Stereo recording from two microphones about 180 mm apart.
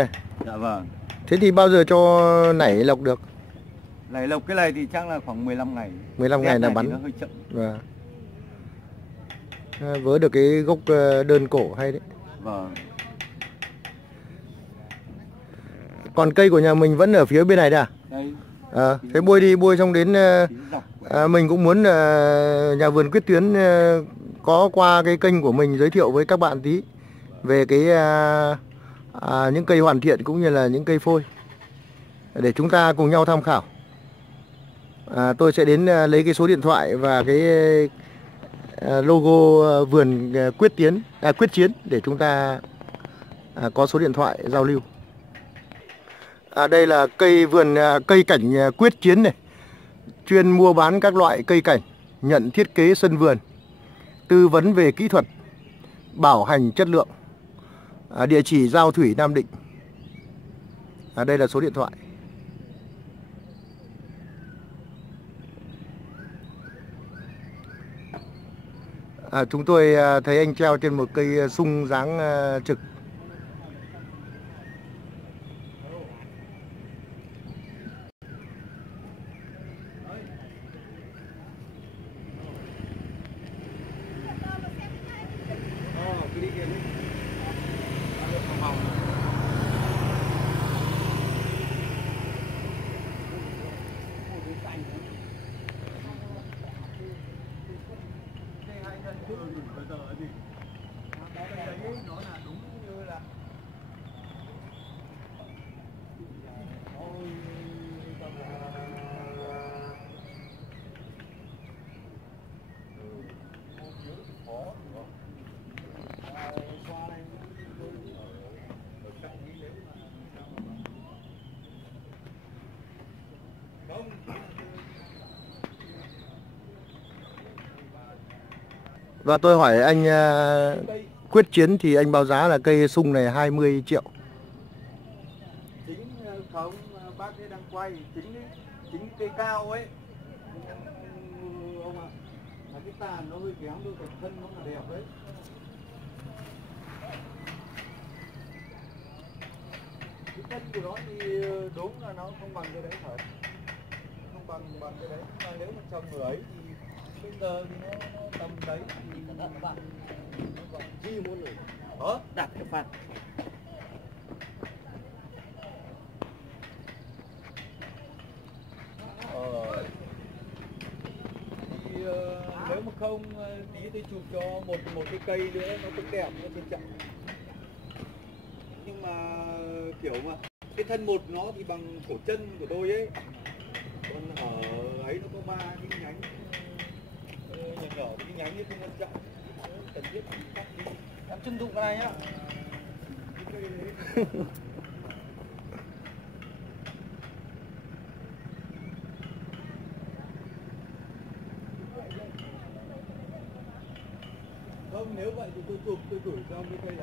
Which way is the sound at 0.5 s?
Centre (ahead or behind).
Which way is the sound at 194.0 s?
50° right (ahead or behind).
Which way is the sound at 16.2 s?
Centre (ahead or behind).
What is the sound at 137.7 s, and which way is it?
Speech, centre (ahead or behind).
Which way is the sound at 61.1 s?
Centre (ahead or behind).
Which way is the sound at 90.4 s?
25° right (ahead or behind).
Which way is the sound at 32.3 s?
Centre (ahead or behind).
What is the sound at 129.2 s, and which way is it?
Speech, centre (ahead or behind).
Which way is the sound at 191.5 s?
35° right (ahead or behind).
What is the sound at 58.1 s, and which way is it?
Speech, centre (ahead or behind).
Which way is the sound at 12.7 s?
40° right (ahead or behind).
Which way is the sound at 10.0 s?
Centre (ahead or behind).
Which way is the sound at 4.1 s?
15° right (ahead or behind).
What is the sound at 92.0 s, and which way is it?
Vehicle, 45° right (ahead or behind).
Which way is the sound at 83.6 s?
55° left (ahead or behind).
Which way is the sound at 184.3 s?
50° right (ahead or behind).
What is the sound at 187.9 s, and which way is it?
Vehicle, 45° right (ahead or behind).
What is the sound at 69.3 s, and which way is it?
Speech, 5° right (ahead or behind).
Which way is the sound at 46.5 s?
5° right (ahead or behind).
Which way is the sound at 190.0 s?
50° right (ahead or behind).